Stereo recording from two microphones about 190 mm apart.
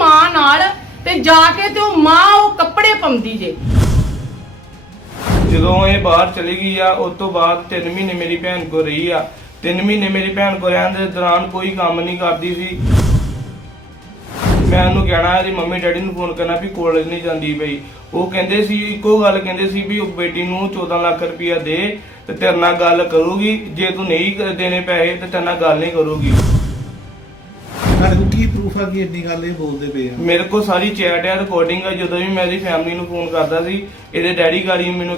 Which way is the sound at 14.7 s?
10° left (ahead or behind).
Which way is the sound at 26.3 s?
Centre (ahead or behind).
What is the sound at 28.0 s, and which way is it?
Speech, 65° left (ahead or behind).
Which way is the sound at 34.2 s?
10° left (ahead or behind).